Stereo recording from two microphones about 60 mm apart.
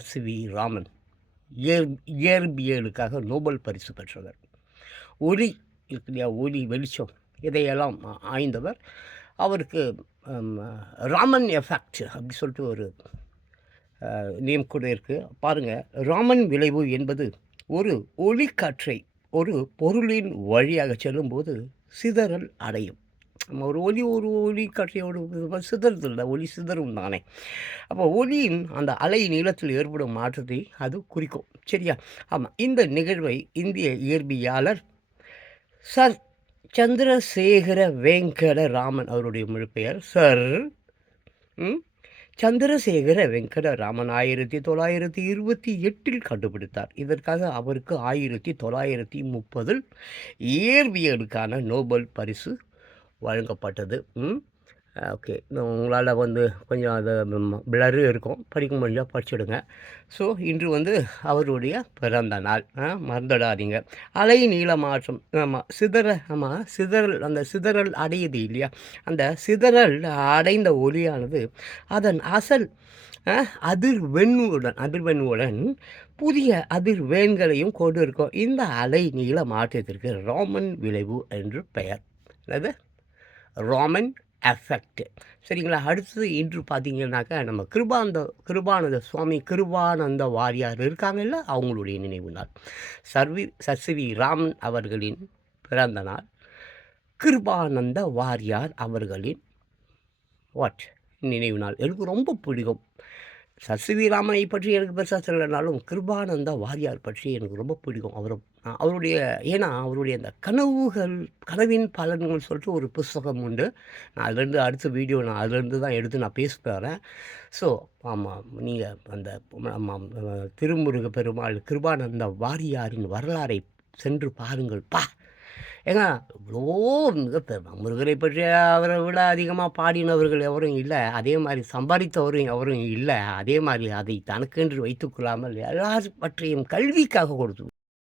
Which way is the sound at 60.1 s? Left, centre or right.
Centre.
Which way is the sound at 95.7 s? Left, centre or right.
Left.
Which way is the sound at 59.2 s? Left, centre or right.
Left.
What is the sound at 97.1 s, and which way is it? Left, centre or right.
Speech, left.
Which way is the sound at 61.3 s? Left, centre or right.
Left.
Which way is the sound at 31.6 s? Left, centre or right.
Centre.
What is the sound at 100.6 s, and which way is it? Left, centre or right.
Speech, left.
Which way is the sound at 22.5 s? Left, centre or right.
Left.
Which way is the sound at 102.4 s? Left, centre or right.
Left.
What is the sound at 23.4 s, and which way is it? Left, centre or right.
A man's voice, left.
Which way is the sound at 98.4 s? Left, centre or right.
Left.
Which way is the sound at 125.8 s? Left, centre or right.
Left.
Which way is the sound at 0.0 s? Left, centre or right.
Left.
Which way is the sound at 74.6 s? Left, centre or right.
Left.